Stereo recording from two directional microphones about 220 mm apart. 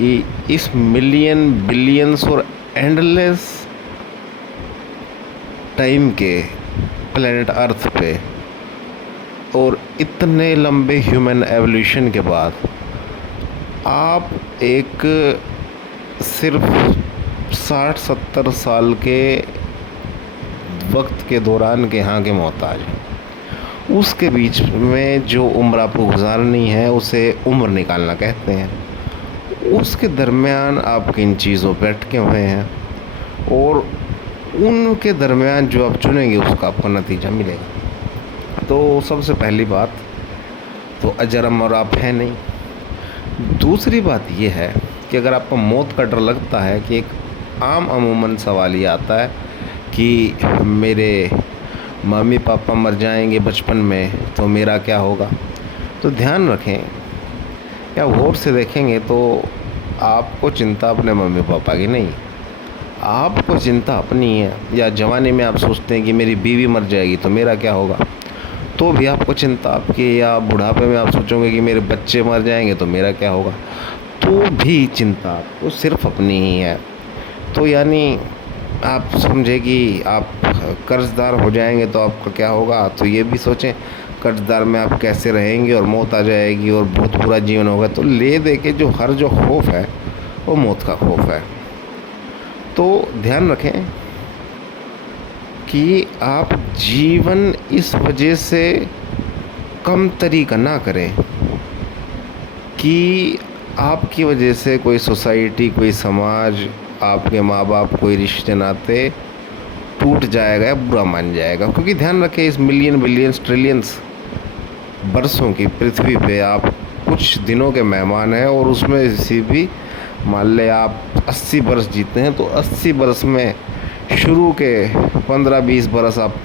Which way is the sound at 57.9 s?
45° left (ahead or behind).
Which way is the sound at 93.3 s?
40° left (ahead or behind).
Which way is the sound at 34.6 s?
45° left (ahead or behind).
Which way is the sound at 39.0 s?
45° left (ahead or behind).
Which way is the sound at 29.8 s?
40° left (ahead or behind).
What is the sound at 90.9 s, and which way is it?
Speech, 45° left (ahead or behind).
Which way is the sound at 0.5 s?
45° left (ahead or behind).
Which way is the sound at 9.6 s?
45° left (ahead or behind).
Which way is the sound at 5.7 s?
45° left (ahead or behind).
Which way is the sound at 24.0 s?
40° left (ahead or behind).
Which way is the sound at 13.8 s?
40° left (ahead or behind).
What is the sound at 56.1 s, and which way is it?
Speech, 40° left (ahead or behind).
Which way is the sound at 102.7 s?
45° left (ahead or behind).